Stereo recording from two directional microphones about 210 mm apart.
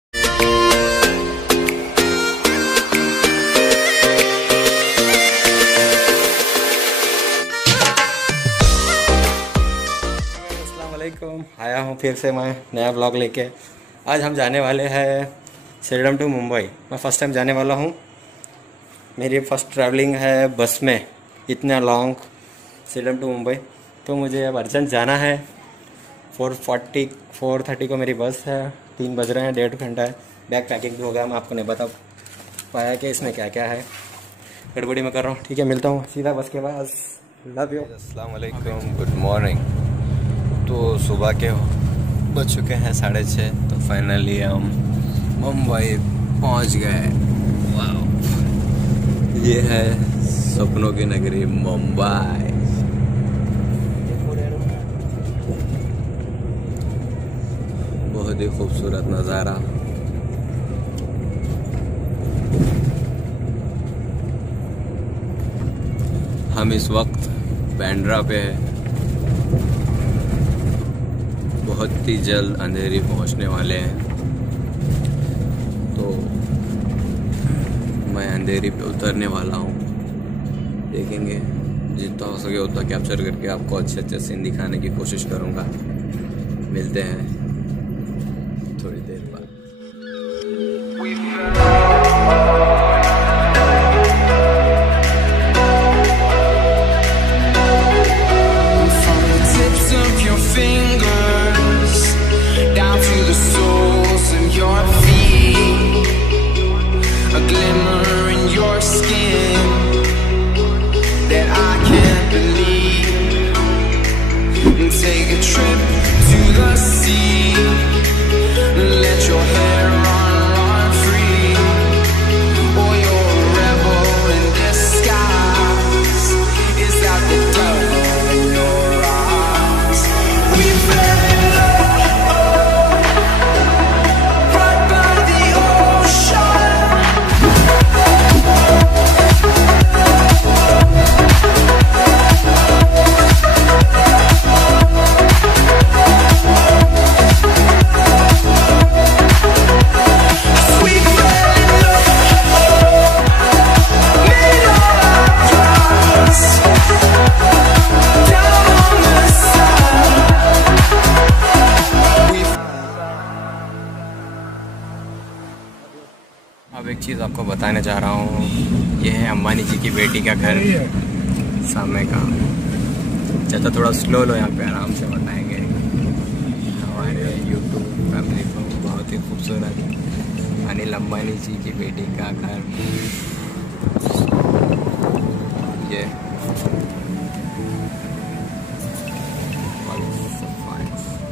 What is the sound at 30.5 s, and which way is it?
A man's voice, 20° right (ahead or behind).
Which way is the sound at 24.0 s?
Centre (ahead or behind).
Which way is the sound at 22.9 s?
5° right (ahead or behind).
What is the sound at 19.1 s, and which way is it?
Speech, centre (ahead or behind).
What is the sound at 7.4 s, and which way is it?
Music, centre (ahead or behind).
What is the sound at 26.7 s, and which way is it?
Speech, centre (ahead or behind).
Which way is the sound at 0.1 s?
Centre (ahead or behind).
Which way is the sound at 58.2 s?
5° right (ahead or behind).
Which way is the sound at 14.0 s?
5° right (ahead or behind).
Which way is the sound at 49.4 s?
5° right (ahead or behind).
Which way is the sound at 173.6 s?
5° left (ahead or behind).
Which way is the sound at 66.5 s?
Centre (ahead or behind).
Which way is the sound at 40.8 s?
Centre (ahead or behind).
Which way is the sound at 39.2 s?
5° left (ahead or behind).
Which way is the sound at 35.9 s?
5° right (ahead or behind).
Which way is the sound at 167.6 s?
Centre (ahead or behind).